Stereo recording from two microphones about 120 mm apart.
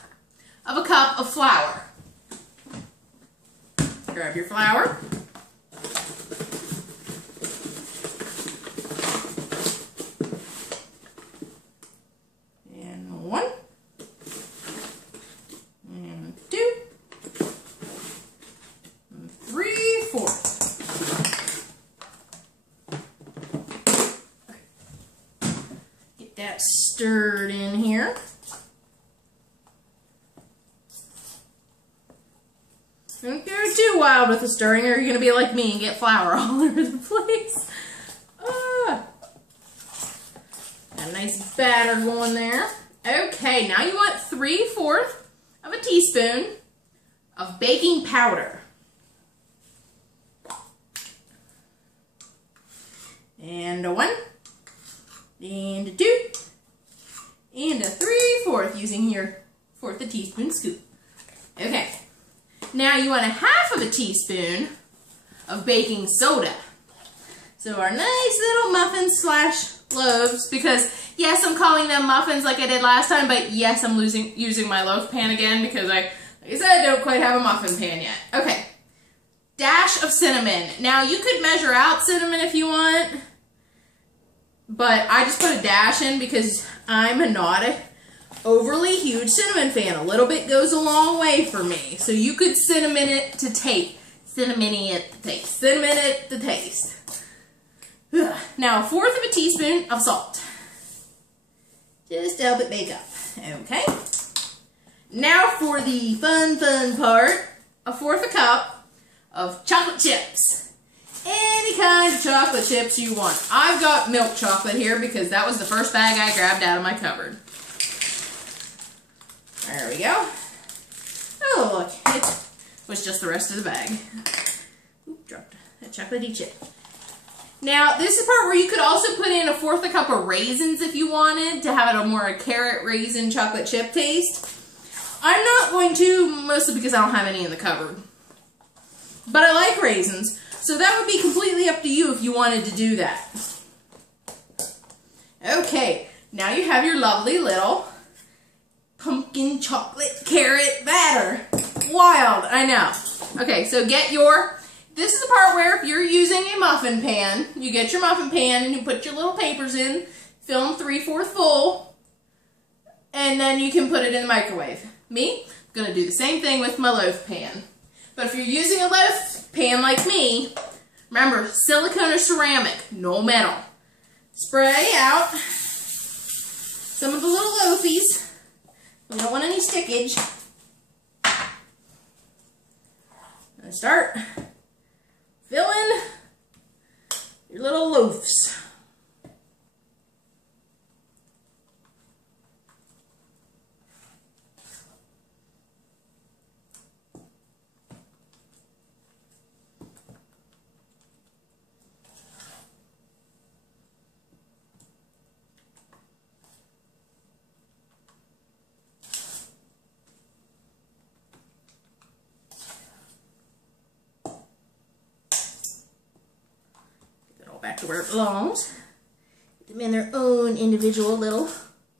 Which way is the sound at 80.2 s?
5° right (ahead or behind).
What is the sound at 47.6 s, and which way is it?
A woman's voice, 10° right (ahead or behind).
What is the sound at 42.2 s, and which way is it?
A woman's voice, 10° left (ahead or behind).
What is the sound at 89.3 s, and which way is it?
A woman's voice, 5° left (ahead or behind).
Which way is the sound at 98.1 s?
10° right (ahead or behind).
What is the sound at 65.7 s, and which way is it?
A woman's voice, 15° right (ahead or behind).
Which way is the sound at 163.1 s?
Centre (ahead or behind).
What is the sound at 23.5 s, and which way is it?
Crushing, 15° left (ahead or behind).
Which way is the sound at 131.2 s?
5° right (ahead or behind).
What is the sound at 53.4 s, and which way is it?
Speech, 5° left (ahead or behind).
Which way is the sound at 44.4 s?
Centre (ahead or behind).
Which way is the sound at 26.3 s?
Centre (ahead or behind).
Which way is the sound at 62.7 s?
5° left (ahead or behind).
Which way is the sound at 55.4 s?
5° left (ahead or behind).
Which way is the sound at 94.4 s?
Centre (ahead or behind).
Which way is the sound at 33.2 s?
5° left (ahead or behind).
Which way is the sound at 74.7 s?
10° right (ahead or behind).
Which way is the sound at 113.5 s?
Centre (ahead or behind).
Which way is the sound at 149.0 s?
Centre (ahead or behind).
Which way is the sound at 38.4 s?
10° left (ahead or behind).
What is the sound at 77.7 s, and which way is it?
A woman's voice, 10° left (ahead or behind).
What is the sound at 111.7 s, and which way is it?
Speech, 20° right (ahead or behind).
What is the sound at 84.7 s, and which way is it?
A woman's voice, centre (ahead or behind).